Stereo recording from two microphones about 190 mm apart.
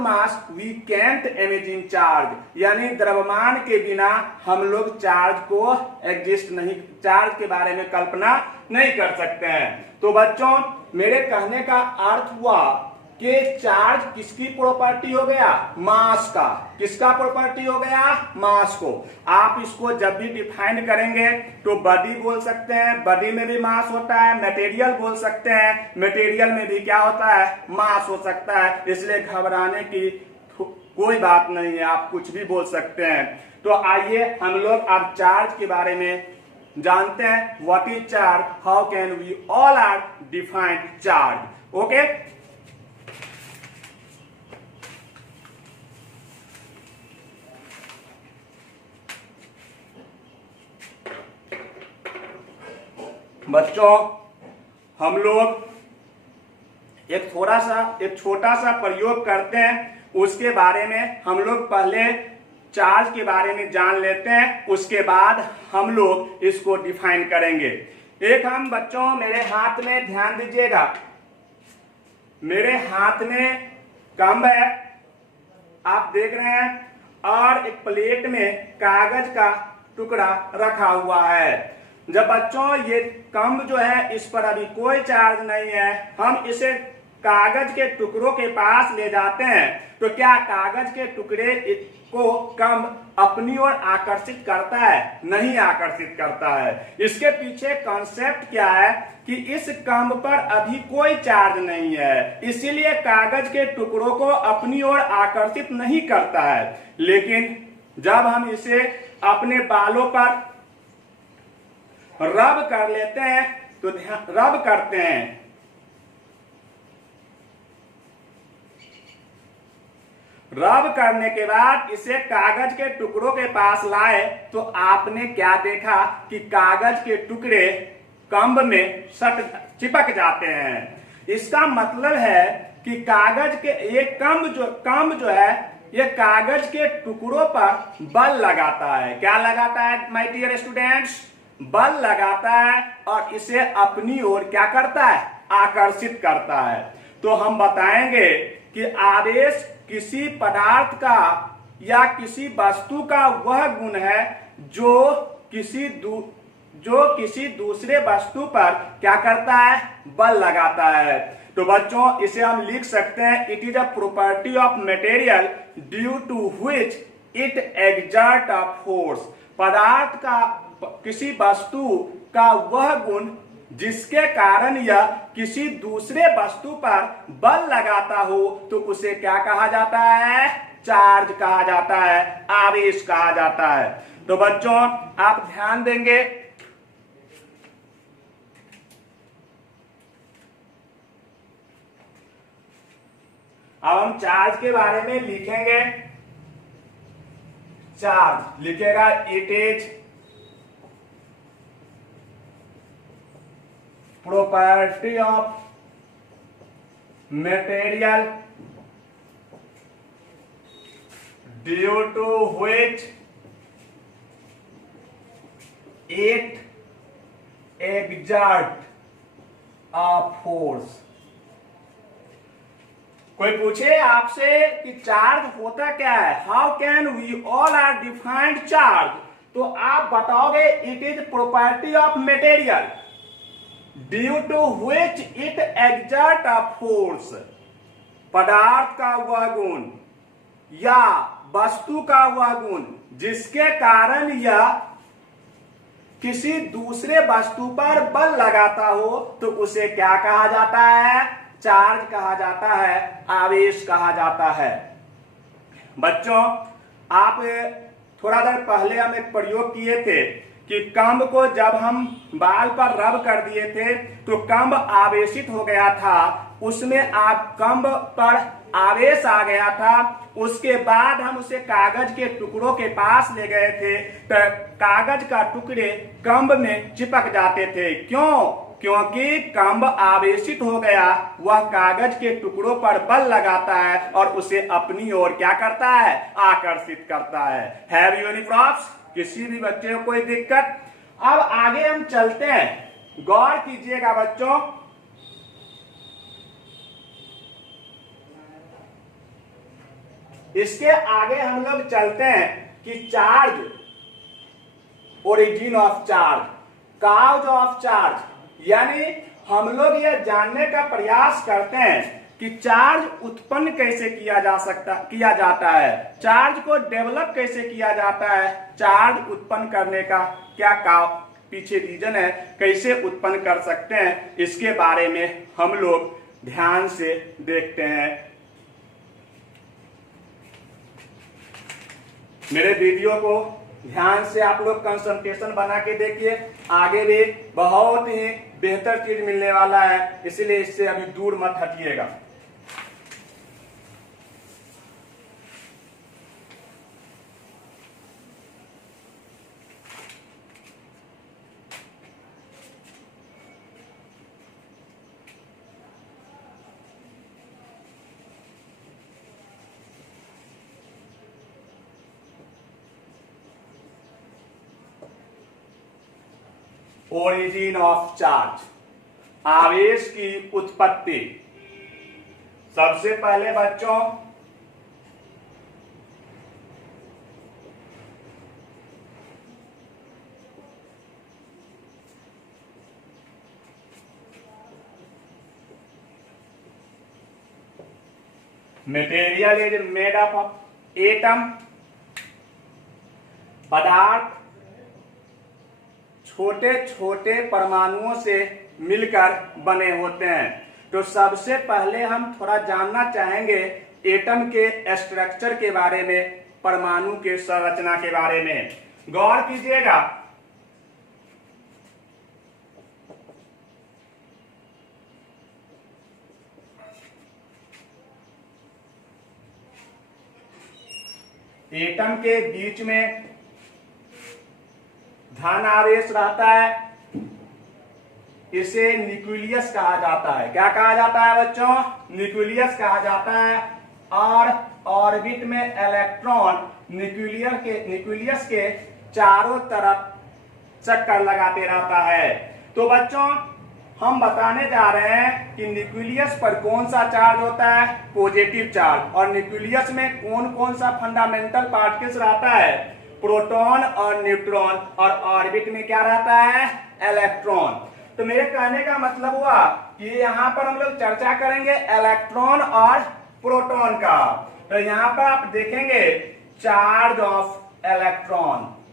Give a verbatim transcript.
Mass we can't imagine charge, यानी द्रव्यमान के बिना हम लोग चार्ज को एग्जिस्ट नहीं, चार्ज के बारे में कल्पना नहीं कर सकते हैं। तो बच्चों मेरे कहने का अर्थ हुआ कि चार्ज किसकी प्रॉपर्टी हो गया, मास का। किसका प्रॉपर्टी हो गया, मास को। आप इसको जब भी डिफाइन करेंगे तो बॉडी बोल सकते हैं, बॉडी में भी मास होता है। मटेरियल बोल सकते हैं, मटेरियल में भी क्या होता है, मास हो सकता है। इसलिए घबराने की कोई बात नहीं है, आप कुछ भी बोल सकते हैं। तो आइए हम लोग अब चार्ज के बारे में जानते हैं। What is charge, how can we all are define charge. Okay, बच्चों हम लोग एक थोड़ा सा एक छोटा सा प्रयोग करते हैं, उसके बारे में हम लोग पहले चार्ज के बारे में जान लेते हैं, उसके बाद हम लोग इसको डिफाइन करेंगे। एक हम बच्चों मेरे हाथ में ध्यान दीजिएगा, मेरे हाथ में कम्ब है, आप देख रहे हैं, और एक प्लेट में कागज का टुकड़ा रखा हुआ है। जब बच्चों ये कम्ब जो है इस पर अभी कोई चार्ज नहीं है, हम इसे कागज के टुकड़ों के पास ले जाते हैं, तो क्या कागज के टुकड़े को कम्ब अपनी ओर आकर्षित करता है, नहीं आकर्षित करता है। इसके पीछे कॉन्सेप्ट क्या है कि इस कम्ब पर अभी कोई चार्ज नहीं है, इसीलिए कागज के टुकड़ों को अपनी ओर आकर्षित नहीं करता है। लेकिन जब हम इसे अपने बालों पर रब कर लेते हैं तो रब करते हैं रब करने के बाद इसे कागज के टुकड़ों के पास लाए तो आपने क्या देखा कि कागज के टुकड़े कम्ब में सट चिपक जाते हैं। इसका मतलब है कि कागज के ये कम्ब जो कम्ब जो है ये कागज के टुकड़ों पर बल लगाता है। क्या लगाता है माय डियर स्टूडेंट्स, बल लगाता है और इसे अपनी ओर क्या करता है, आकर्षित करता है। तो हम बताएंगे कि आवेश किसी पदार्थ का या किसी वस्तु का वह गुण है जो किसी दू, जो किसी दूसरे वस्तु पर क्या करता है, बल लगाता है। तो बच्चों इसे हम लिख सकते हैं, it is a property of material due to which it exert a force. पदार्थ का, किसी वस्तु का वह गुण जिसके कारण यह किसी दूसरे वस्तु पर बल लगाता हो तो उसे क्या कहा जाता है, चार्ज कहा जाता है, आवेश कहा जाता है। तो बच्चों आप ध्यान देंगे, अब हम चार्ज के बारे में लिखेंगे। चार्ज लिखेगा it is property of material due to which it exert a force। कोई पूछे आपसे कि चार्ज होता क्या है, how can we all are defined charge, तो आप बताओगे it is property of material due to which it exert a force. पदार्थ का वह गुण या वस्तु का वह गुण जिसके कारण यह किसी दूसरे वस्तु पर बल लगाता हो तो उसे क्या कहा जाता है? चार्ज कहा जाता है, आवेश कहा जाता है। बच्चों, आप थोड़ा देर पहले हम एक प्रयोग किए थे कि कम्ब को जब हम बाल पर रब कर दिए थे तो कम्ब आवेशित हो गया था, उसमें आप कम्ब पर आवेश आ गया था। उसके बाद हम उसे कागज के टुकड़ों के पास ले गए थे तो कागज का टुकड़े कम्ब में चिपक जाते थे। क्यों? क्योंकि कम्ब आवेशित हो गया, वह कागज के टुकड़ों पर बल लगाता है और उसे अपनी ओर क्या करता है? आकर्षित करता है। Have you any problems? किसी भी बच्चे को कोई दिक्कत? अब आगे हम चलते हैं। गौर कीजिएगा बच्चों, इसके आगे हम लोग चलते हैं कि charge, origin of charge, cause of charge, यानी हम लोग यह जानने का प्रयास करते हैं कि चार्ज उत्पन्न कैसे किया जा सकता किया जाता है, चार्ज को डेवलप कैसे किया जाता है, चार्ज उत्पन्न करने का क्या का पीछे रीजन है, कैसे उत्पन्न कर सकते हैं, इसके बारे में हम लोग ध्यान से देखते हैं। मेरे वीडियो को ध्यान से आप लोग कंसंट्रेशन बना के देखिए, आगे भी बहुत ही बेहतर चीज मिलने वाला है, इसलिए इससे अभी दूर मत हटिएगा। ओरिजिन ऑफ चार्ज, आवेश की उत्पत्ति। सबसे पहले बच्चों material is made up of atom, पदार्थ छोटे छोटे परमाणुओं से मिलकर बने होते हैं। तो सबसे पहले हम थोड़ा जानना चाहेंगे एटम के स्ट्रक्चर के बारे में, परमाणु के संरचना के बारे में। गौर कीजिएगा, एटम के बीच में धन आवेश रहता है, इसे न्यूक्लियस कहा जाता है। क्या कहा जाता है बच्चों? न्यूक्लियस कहा जाता है। और ऑर्बिट में इलेक्ट्रॉन न्यूक्लियर के न्यूक्लियस के चारों तरफ चक्कर लगाते रहता है। तो बच्चों हम बताने जा रहे हैं कि न्यूक्लियस पर कौन सा चार्ज होता है? Positive charge. और न्यूक्लियस में कौन कौन सा फंडामेंटल पार्टिकल्स रहता है? प्रोटॉन और न्यूट्रॉन। और ऑर्बिट में क्या रहता है? इलेक्ट्रॉन। तो मेरे कहने का मतलब हुआ कि यहाँ पर हम लोग चर्चा करेंगे इलेक्ट्रॉन और प्रोटॉन का। तो यहाँ पर आप देखेंगे चार्ज ऑफ इलेक्ट्रॉन,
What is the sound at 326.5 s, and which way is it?
A man's voice, 15° right (ahead or behind).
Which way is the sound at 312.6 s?
5° right (ahead or behind).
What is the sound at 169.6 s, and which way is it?
Speech, 5° right (ahead or behind).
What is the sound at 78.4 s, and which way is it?
A man's voice, 15° right (ahead or behind).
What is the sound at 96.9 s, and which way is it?
Speech, 10° right (ahead or behind).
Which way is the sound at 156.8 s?
10° right (ahead or behind).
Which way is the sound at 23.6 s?
15° right (ahead or behind).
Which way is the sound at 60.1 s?
10° right (ahead or behind).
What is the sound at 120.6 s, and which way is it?
A man's voice, 10° right (ahead or behind).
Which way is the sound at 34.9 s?
15° right (ahead or behind).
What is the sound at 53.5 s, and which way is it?
A man's voice, 10° right (ahead or behind).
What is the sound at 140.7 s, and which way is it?
A man's voice, 5° right (ahead or behind).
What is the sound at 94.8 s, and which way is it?
Speech, 10° right (ahead or behind).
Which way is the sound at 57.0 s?
10° right (ahead or behind).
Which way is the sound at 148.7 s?
10° right (ahead or behind).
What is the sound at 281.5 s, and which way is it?
A man's voice, 5° right (ahead or behind).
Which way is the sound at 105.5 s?
5° right (ahead or behind).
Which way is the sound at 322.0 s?
5° right (ahead or behind).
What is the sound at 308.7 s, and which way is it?
Speech, 20° right (ahead or behind).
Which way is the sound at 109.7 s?
10° right (ahead or behind).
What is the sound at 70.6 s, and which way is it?
Speech, 20° right (ahead or behind).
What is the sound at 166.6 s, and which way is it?
Speech, 10° right (ahead or behind).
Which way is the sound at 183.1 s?
5° right (ahead or behind).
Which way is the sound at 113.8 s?
5° right (ahead or behind).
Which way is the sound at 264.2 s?
10° right (ahead or behind).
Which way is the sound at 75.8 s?
15° right (ahead or behind).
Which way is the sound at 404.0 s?
15° right (ahead or behind).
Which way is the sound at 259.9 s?
15° right (ahead or behind).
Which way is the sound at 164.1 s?
5° right (ahead or behind).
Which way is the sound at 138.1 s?
10° right (ahead or behind).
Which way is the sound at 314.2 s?
10° right (ahead or behind).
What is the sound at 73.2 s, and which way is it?
A man's voice, 10° right (ahead or behind).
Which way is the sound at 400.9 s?
15° right (ahead or behind).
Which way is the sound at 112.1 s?
5° right (ahead or behind).